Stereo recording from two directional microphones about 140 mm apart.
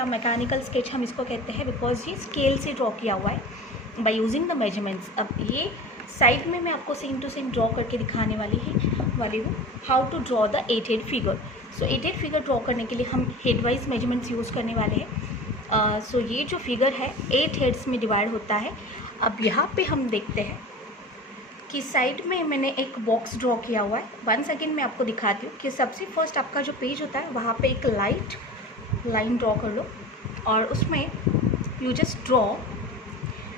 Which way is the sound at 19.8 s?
90° left.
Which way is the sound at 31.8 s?
90° left.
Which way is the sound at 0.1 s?
50° left (ahead or behind).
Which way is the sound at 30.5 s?
80° left.